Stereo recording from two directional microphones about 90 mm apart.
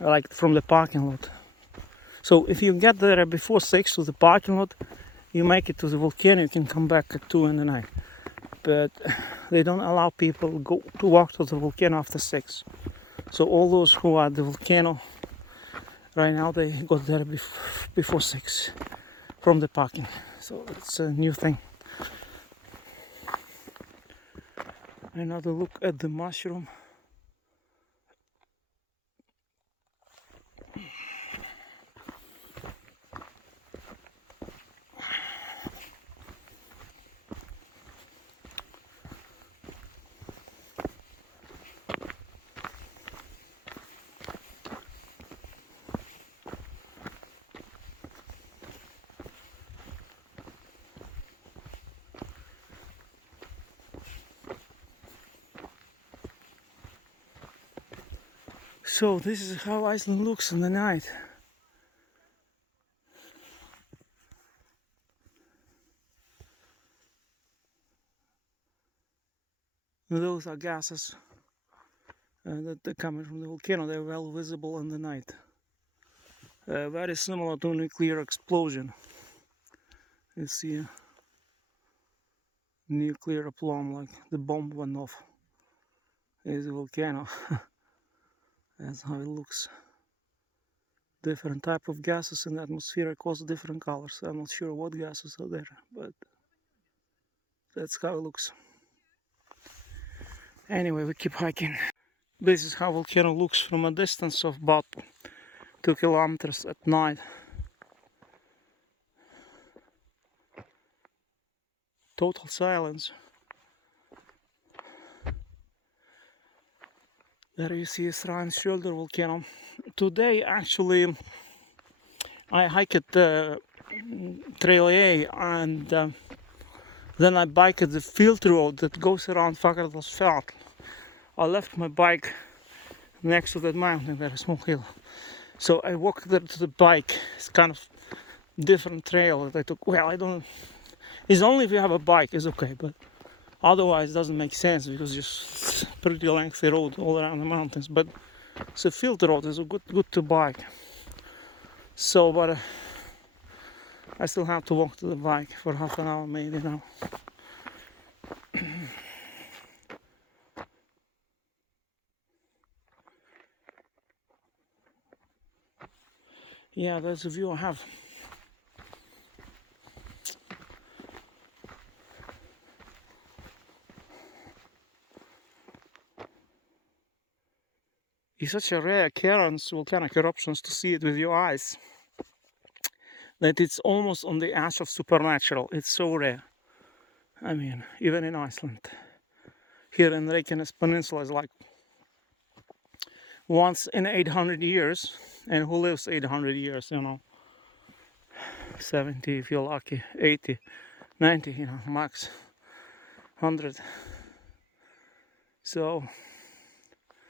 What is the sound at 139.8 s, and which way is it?
Speech, 55° left (ahead or behind).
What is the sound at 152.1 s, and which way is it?
Speech, 40° left (ahead or behind).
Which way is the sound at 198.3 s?
20° left (ahead or behind).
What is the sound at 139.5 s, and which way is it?
Speech, 35° left (ahead or behind).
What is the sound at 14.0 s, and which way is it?
Speech, 25° left (ahead or behind).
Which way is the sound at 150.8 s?
50° left (ahead or behind).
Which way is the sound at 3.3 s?
40° left (ahead or behind).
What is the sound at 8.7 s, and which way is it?
Speech, 45° left (ahead or behind).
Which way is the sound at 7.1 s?
60° left (ahead or behind).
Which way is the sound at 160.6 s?
15° left (ahead or behind).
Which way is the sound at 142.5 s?
65° left (ahead or behind).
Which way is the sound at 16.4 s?
35° left (ahead or behind).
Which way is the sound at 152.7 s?
55° left (ahead or behind).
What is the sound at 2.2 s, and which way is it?
Speech, 50° left (ahead or behind).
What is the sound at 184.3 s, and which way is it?
Speech, 50° left (ahead or behind).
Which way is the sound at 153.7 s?
45° left (ahead or behind).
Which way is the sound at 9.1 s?
35° left (ahead or behind).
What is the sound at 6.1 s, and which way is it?
Speech, 55° left (ahead or behind).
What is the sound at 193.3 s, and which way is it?
Speech, 30° left (ahead or behind).